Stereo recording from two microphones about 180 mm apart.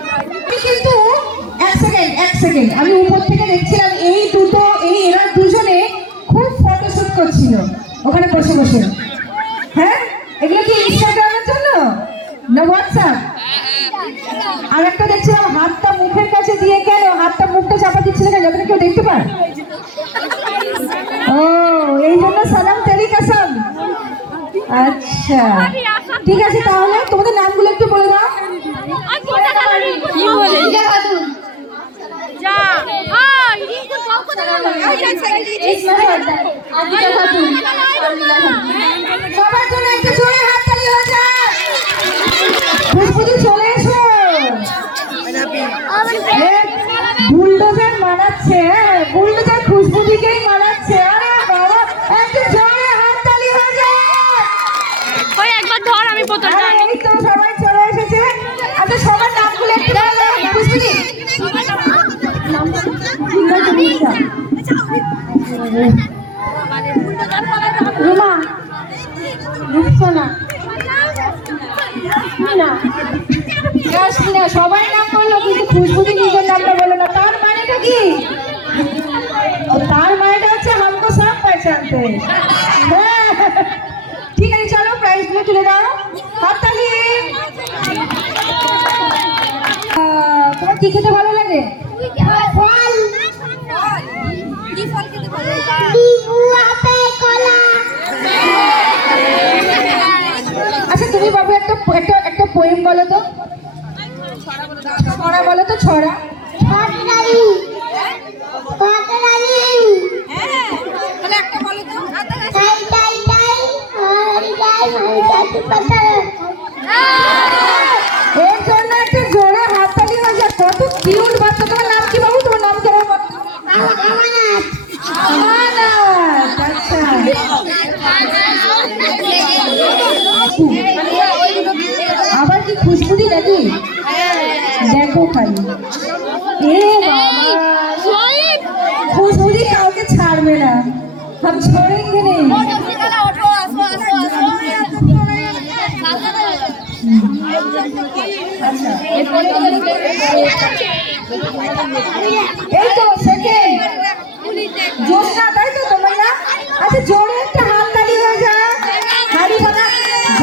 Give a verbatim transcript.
কিন্তু এক সেকেন্ড এক সেকেন্ড আমি উপর থেকে দেখছিলাম এই দুটো এই এরা দুজনে খুব ফটোশুট করছিল ওখানে বসে বসে। হ্যাঁ, এগুলো কি ইনস্টাগ্রামের জন্য না হোয়াটসঅ্যাপ? আর একটা দেখছিলাম হাতটা মুখের কাছে দিয়ে, কেন হাতটা মুখটা চাপা দিচ্ছিল কেন, যাতে কেউ দেখতে পায়? ও, এই জন্য সালাম তেরি কাসাম। আচ্ছা ঠিক আছে, তাহলে তোমাদের নামগুলো একটু বলে দাও। সবার জন্য একটা জোরে হাততালি হয়ে যায়। খুশবুদি চলে এসো। বুলডোজার মানাচ্ছে, বুলডোজার খুশবুদিকেই মানাচ্ছে। আরে বাবা, একটা জোরে হাততালি হয়ে যায়। ওই একবার ধর, আমি বোতলটা। এই তো সবাই চলে এসেছে। আচ্ছা সবার নামগুলো একটু বলো। খুশবুদি রুমা, রূপসোনা, ইয়াসমিনা, সবাই নাম বললো কিন্তু খুশবুদি নিজের নামটা বললো না। তার মানেটা কি? তার মানেটা হচ্ছে হামকো সব পহচানতে। ঠিক আছে, চলো প্রাইজ গুলো তুলে দাও। হাততালি। তোমার কি খেতে ভালো লাগে? ফল। কি ফল খেতে ভালো লাগে? লেবু, আপেল, কলা। আচ্ছা তুমি বাবু একটা একটা একটা পোয়েম বলো তো। ছড়া বলো তো, ছড়া। পাটরানি পাটরানি হ্যাঁ তাহলে একটা বলো তো। টাই টাই টাই আর টাই মাই টাই পাতা। এর জন্য একটা জোরে হাততালি হয়ে যায়। কত কিউট বাচ্চা। তোমার নাম কি বাবু? তোমার নাম কি? আমানত। আমানত, আচ্ছা। আবার কি খুশবুদি নাকি? দেখো খালি। এ বাবা, খুশবুদি কাউকে ছাড়বে না। हम छोड़ेंगे नहीं। अच्छा এই তো সেকেন্ড জোসনা, তাই তো তোমার না? আচ্ছা জোরে একটা হাততালি হয়ে যায়। হারি বাবা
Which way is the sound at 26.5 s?
25° right (ahead or behind).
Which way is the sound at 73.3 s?
50° left (ahead or behind).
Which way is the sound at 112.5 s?
50° right (ahead or behind).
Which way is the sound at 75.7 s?
30° right (ahead or behind).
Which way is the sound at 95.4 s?
20° left (ahead or behind).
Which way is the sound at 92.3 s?
50° right (ahead or behind).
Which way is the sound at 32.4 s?
10° left (ahead or behind).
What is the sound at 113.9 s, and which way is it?
Child singing, 50° right (ahead or behind).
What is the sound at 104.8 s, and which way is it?
A child's voice, 55° right (ahead or behind).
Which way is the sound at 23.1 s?
55° right (ahead or behind).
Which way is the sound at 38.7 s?
50° right (ahead or behind).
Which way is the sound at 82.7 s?
40° right (ahead or behind).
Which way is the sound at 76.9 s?
40° right (ahead or behind).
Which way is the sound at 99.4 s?
55° left (ahead or behind).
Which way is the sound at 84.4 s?
40° right (ahead or behind).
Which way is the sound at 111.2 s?
35° left (ahead or behind).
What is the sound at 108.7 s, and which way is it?
Child singing, 50° right (ahead or behind).